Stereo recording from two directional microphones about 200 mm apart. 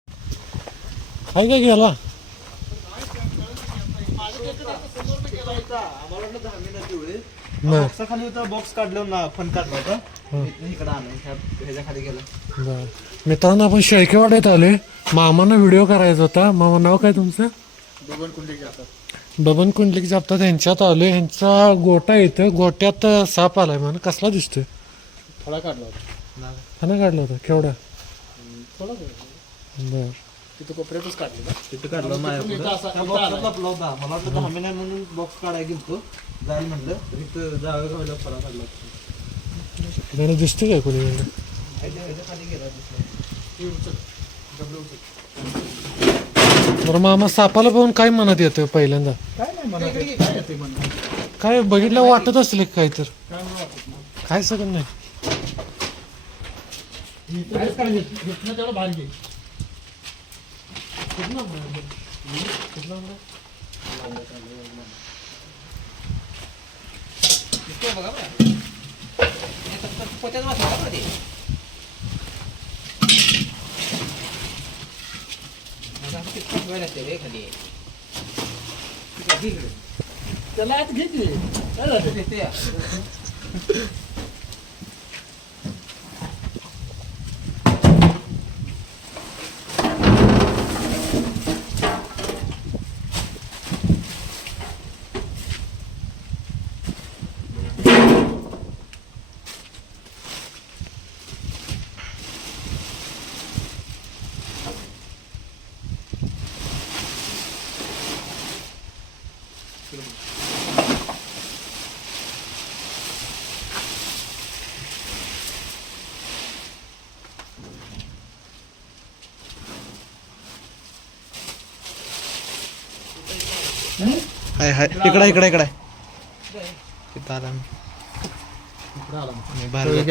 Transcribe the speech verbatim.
काय काय गेला खाली होता बॉक्स काढलं ना फन काढला होता इकडे आणून ह्याच्या खाली गेला. मित्रांनो आपण शेळकेवाड्यात आले. मामांना व्हिडिओ करायचा होता. मामा नाव काय तुमचं? बबन कुंडलिक जापतात. बबन कुंडलिक जापतात ह्यांच्यात आले. ह्यांचा गोटा येतं. गोट्यात साप आलाय म्हणा. कसला दिसतोय? फळा काढला होता. फणा काढला होता केवढा? थोडा बर तिथं कोपऱ्यातच काढलं तिथं काढलं मला वाटलं दहा महिन्या म्हणून बॉक्स काढायला गेलतो जाईल म्हणलं तिथं जावं गावाला फळा काढला दिसतोय काय कोणी खाली गेला बरं. मामा सापाला पाहून काय मनात येतं पहिल्यांदा? काय नाही मनात काय बघितलं वाटत असेल काय तर काय सगळं नाही तेवढं बाहेर घे त्याला आत घेतली काय झालं ते हाय हाय इकडे इकडे इकडे तिथं आला मी बाहेर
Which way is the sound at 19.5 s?
35° left (ahead or behind).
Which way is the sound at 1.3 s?
30° left (ahead or behind).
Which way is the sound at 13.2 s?
20° left (ahead or behind).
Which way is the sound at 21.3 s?
30° right (ahead or behind).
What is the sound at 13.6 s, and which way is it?
Speech, 35° left (ahead or behind).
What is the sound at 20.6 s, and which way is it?
Speech, 15° right (ahead or behind).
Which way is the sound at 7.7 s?
15° left (ahead or behind).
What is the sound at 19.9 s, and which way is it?
Speech, 25° left (ahead or behind).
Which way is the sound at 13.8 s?
50° left (ahead or behind).